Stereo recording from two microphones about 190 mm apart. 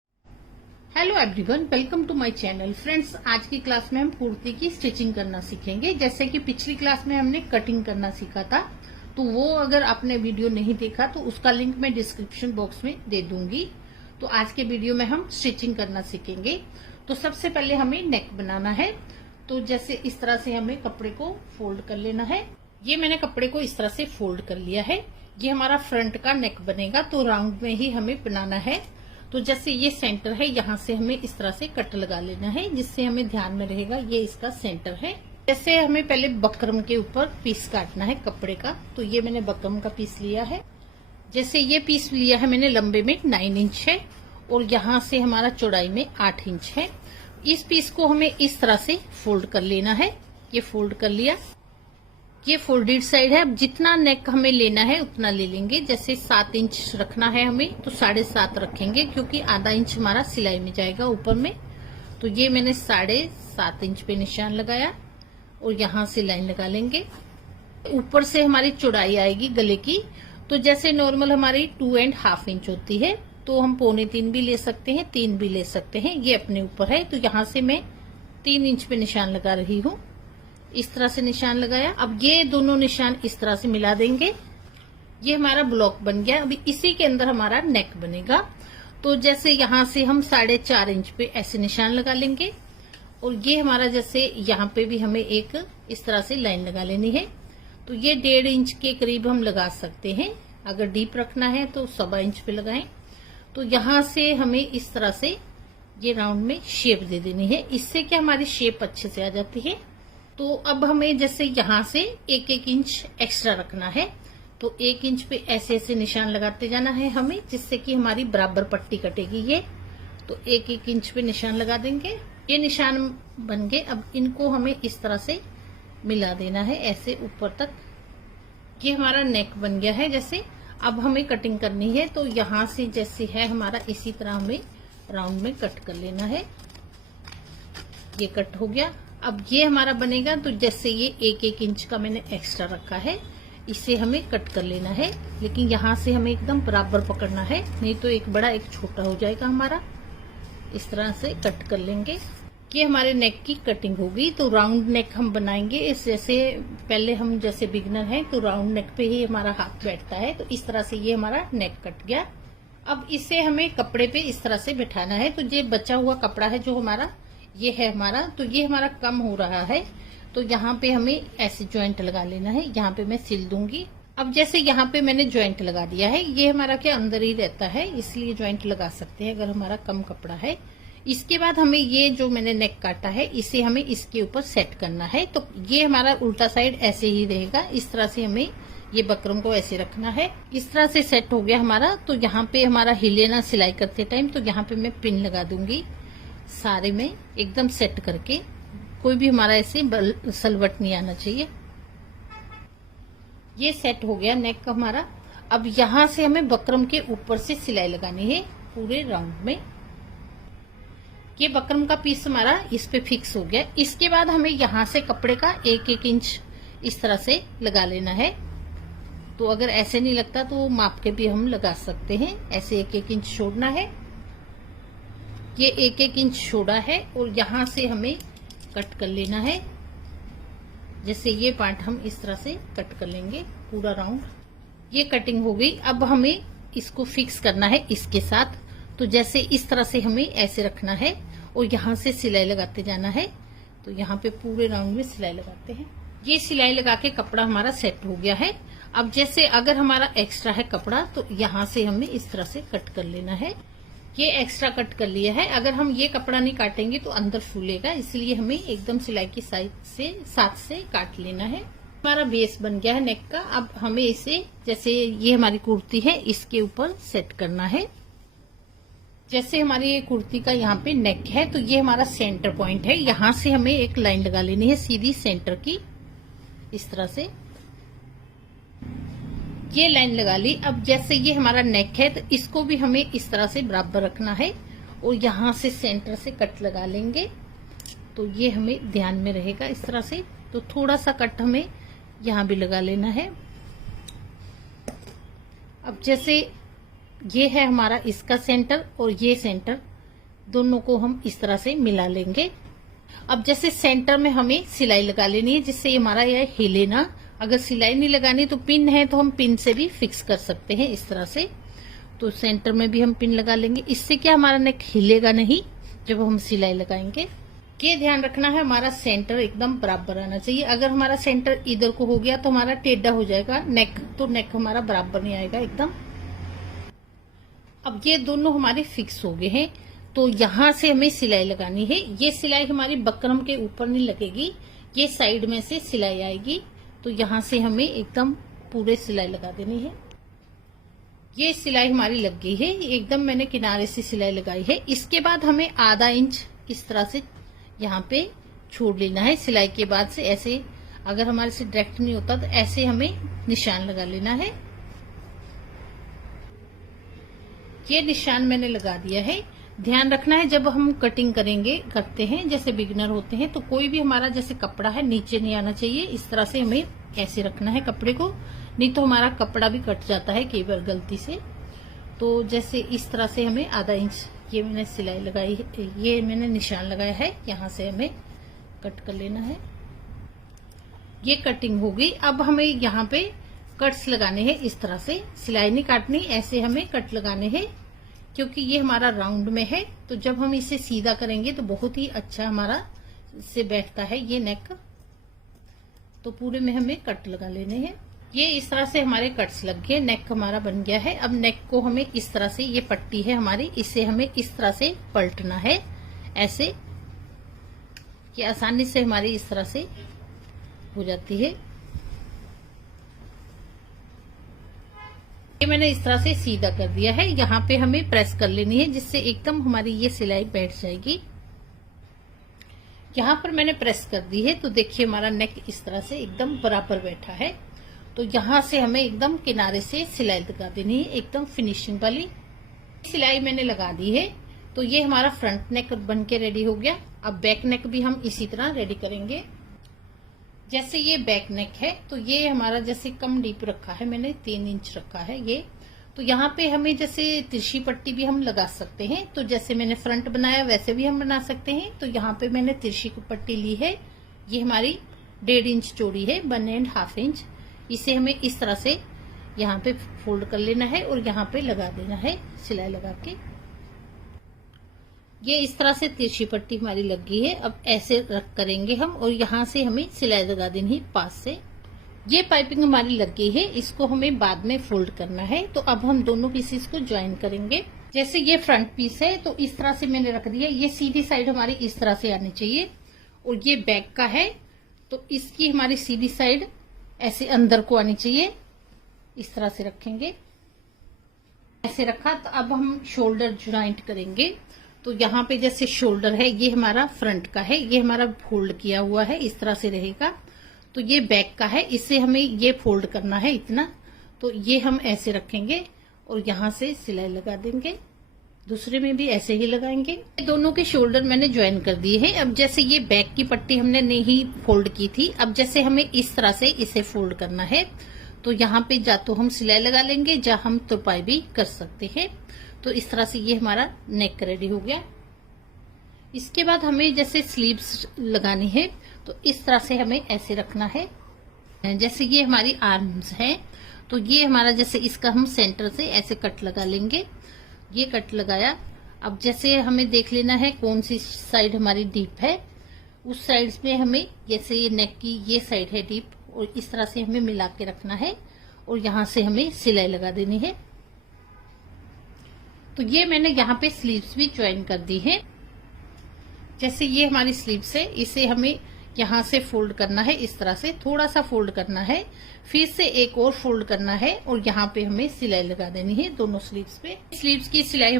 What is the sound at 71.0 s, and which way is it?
A woman's voice, 55° right (ahead or behind).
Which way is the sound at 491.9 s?
60° right (ahead or behind).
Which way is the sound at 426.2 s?
40° right (ahead or behind).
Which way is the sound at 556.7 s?
40° right (ahead or behind).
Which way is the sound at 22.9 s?
35° right (ahead or behind).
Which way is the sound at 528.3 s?
50° right (ahead or behind).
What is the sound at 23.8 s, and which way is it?
A woman's voice, 40° right (ahead or behind).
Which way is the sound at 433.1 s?
40° right (ahead or behind).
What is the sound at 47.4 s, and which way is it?
A woman's voice, 50° right (ahead or behind).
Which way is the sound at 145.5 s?
45° right (ahead or behind).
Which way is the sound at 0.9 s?
65° right (ahead or behind).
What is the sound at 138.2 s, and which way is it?
A woman's voice, 50° right (ahead or behind).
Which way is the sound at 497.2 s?
45° right (ahead or behind).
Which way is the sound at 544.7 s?
60° right (ahead or behind).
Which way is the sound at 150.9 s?
45° right (ahead or behind).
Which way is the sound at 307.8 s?
45° right (ahead or behind).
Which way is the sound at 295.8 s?
50° right (ahead or behind).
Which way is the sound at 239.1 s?
50° right (ahead or behind).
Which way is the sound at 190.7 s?
50° right (ahead or behind).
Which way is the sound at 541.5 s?
60° right (ahead or behind).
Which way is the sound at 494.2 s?
45° right (ahead or behind).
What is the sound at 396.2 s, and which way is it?
A woman's voice, 45° right (ahead or behind).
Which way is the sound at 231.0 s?
45° right (ahead or behind).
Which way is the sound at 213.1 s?
50° right (ahead or behind).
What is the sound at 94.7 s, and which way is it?
A woman's voice, 40° right (ahead or behind).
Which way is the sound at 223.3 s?
40° right (ahead or behind).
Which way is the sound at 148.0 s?
50° right (ahead or behind).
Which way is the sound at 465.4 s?
30° right (ahead or behind).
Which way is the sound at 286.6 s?
60° right (ahead or behind).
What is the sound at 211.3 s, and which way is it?
A woman's voice, 40° right (ahead or behind).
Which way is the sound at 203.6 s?
35° right (ahead or behind).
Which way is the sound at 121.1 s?
50° right (ahead or behind).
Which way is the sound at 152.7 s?
40° right (ahead or behind).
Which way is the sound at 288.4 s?
55° right (ahead or behind).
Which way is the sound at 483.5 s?
45° right (ahead or behind).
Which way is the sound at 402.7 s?
50° right (ahead or behind).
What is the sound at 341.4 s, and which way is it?
A woman's voice, 40° right (ahead or behind).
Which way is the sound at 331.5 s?
35° right (ahead or behind).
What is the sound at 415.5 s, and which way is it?
A woman's voice, 40° right (ahead or behind).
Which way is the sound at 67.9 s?
50° right (ahead or behind).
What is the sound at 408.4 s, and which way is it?
A woman's voice, 55° right (ahead or behind).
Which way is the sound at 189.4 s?
45° right (ahead or behind).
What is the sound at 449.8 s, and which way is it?
A woman's voice, 45° right (ahead or behind).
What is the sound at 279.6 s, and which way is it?
A woman's voice, 40° right (ahead or behind).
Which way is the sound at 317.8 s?
40° right (ahead or behind).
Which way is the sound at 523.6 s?
45° right (ahead or behind).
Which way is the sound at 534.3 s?
60° right (ahead or behind).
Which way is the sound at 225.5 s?
45° right (ahead or behind).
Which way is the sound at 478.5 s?
55° right (ahead or behind).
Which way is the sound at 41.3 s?
45° right (ahead or behind).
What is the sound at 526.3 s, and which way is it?
A woman's voice, 45° right (ahead or behind).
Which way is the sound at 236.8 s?
50° right (ahead or behind).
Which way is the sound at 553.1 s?
65° right (ahead or behind).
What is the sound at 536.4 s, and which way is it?
A woman's voice, 60° right (ahead or behind).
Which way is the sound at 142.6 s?
45° right (ahead or behind).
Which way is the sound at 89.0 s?
50° right (ahead or behind).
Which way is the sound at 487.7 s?
60° right (ahead or behind).